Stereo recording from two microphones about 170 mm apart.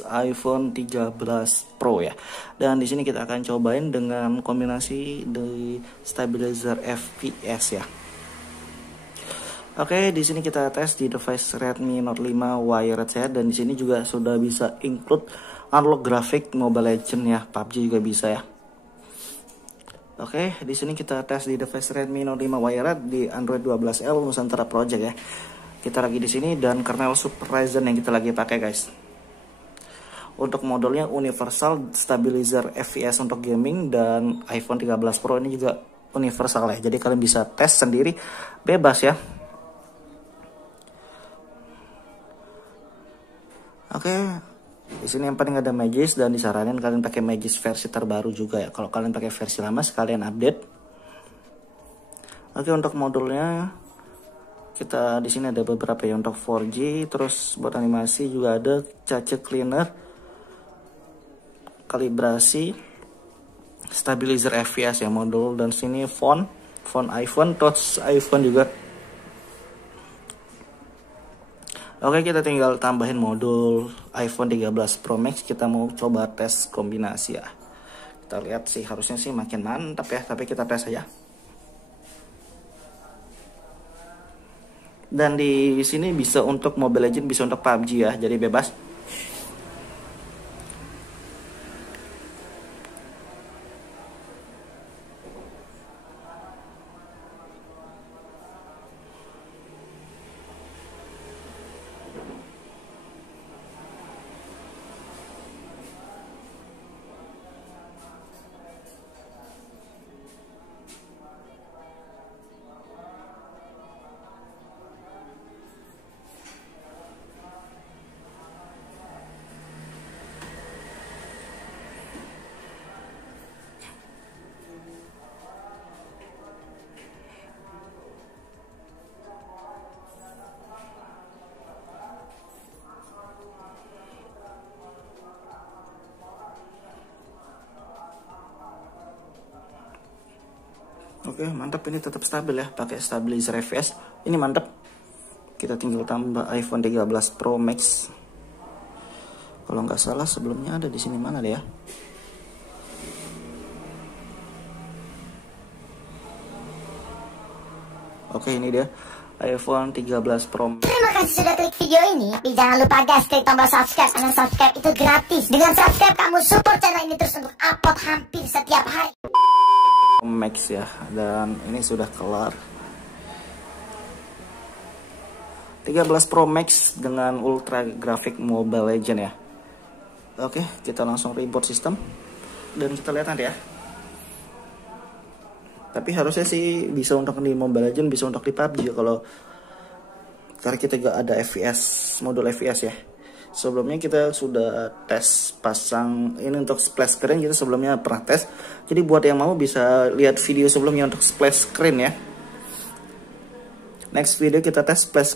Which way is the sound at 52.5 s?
15° left (ahead or behind).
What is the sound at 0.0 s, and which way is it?
Speech, centre (ahead or behind).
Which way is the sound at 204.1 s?
20° right (ahead or behind).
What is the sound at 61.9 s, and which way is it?
Speech, 10° left (ahead or behind).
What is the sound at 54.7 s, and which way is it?
Speech, 10° left (ahead or behind).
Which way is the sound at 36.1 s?
10° right (ahead or behind).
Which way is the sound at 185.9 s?
15° right (ahead or behind).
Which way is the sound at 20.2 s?
5° left (ahead or behind).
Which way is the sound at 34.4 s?
Centre (ahead or behind).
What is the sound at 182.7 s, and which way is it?
A man's voice, centre (ahead or behind).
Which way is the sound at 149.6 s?
20° left (ahead or behind).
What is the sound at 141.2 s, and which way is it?
Speech, 15° left (ahead or behind).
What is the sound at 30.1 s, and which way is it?
Speech, 5° left (ahead or behind).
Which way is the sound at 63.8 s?
10° left (ahead or behind).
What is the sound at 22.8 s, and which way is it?
Speech, 5° left (ahead or behind).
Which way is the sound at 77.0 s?
5° left (ahead or behind).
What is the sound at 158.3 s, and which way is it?
Speech, 20° left (ahead or behind).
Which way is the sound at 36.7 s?
20° left (ahead or behind).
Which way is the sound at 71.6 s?
10° left (ahead or behind).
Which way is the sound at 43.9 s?
15° left (ahead or behind).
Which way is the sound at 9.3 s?
10° left (ahead or behind).